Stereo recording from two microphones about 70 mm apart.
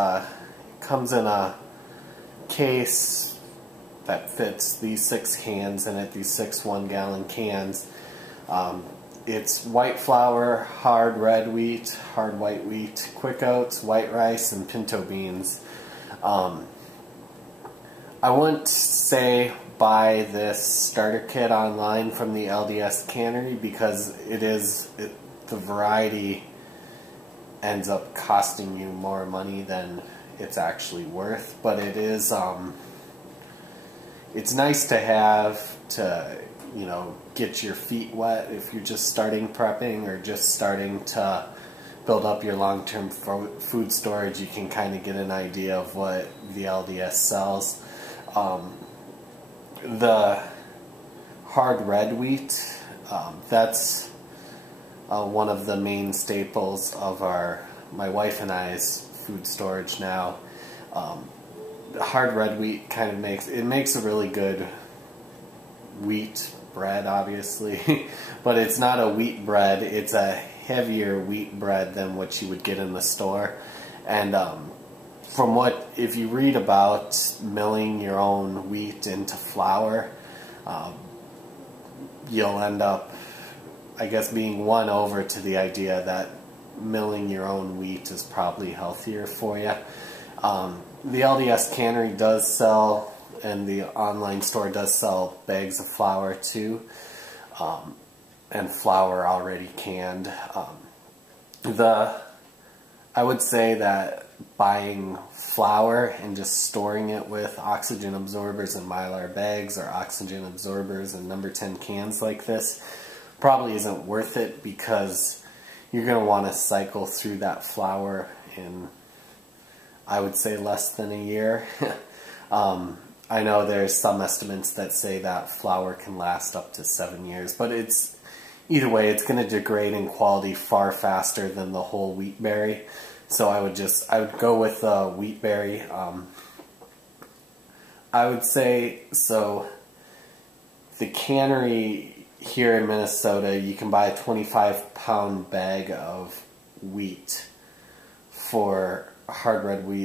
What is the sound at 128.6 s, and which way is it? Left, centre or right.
Speech, right.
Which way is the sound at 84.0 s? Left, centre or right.
Right.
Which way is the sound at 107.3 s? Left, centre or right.
Right.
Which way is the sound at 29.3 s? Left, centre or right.
Right.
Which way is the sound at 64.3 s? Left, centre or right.
Right.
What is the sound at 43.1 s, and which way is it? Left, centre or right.
Speech, right.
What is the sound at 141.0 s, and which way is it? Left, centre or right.
Speech, right.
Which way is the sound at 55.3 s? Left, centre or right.
Right.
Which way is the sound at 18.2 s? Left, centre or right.
Right.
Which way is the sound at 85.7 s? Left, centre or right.
Right.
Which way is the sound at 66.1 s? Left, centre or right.
Right.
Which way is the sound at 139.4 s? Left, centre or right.
Right.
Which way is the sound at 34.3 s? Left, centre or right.
Right.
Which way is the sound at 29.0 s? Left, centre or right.
Right.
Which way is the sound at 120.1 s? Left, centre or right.
Right.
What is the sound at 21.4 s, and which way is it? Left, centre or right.
Speech, right.